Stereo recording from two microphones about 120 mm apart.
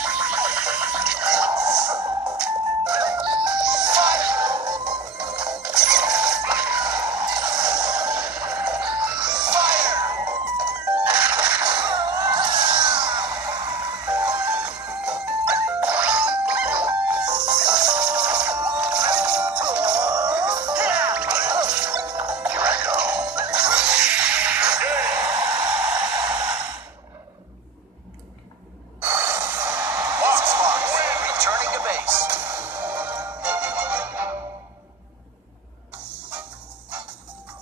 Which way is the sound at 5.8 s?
10° right (ahead or behind).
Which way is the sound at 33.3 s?
10° right (ahead or behind).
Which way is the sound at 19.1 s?
10° right (ahead or behind).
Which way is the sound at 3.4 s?
10° right (ahead or behind).